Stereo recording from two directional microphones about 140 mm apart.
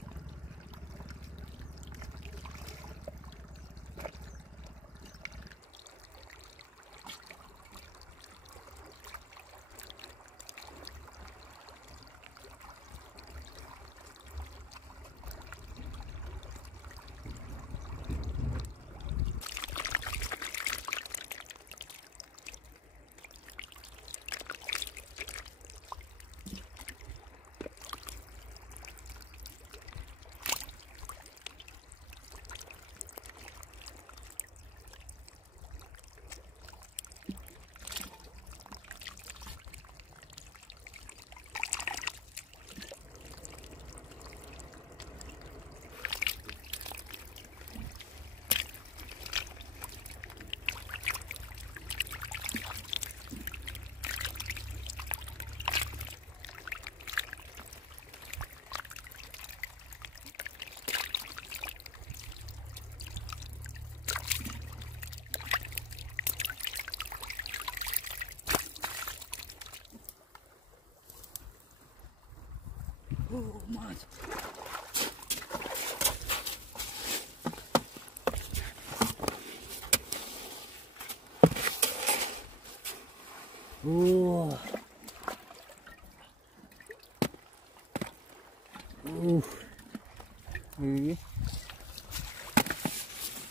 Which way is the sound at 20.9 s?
20° left (ahead or behind).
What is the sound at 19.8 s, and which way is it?
Trickle, 30° left (ahead or behind).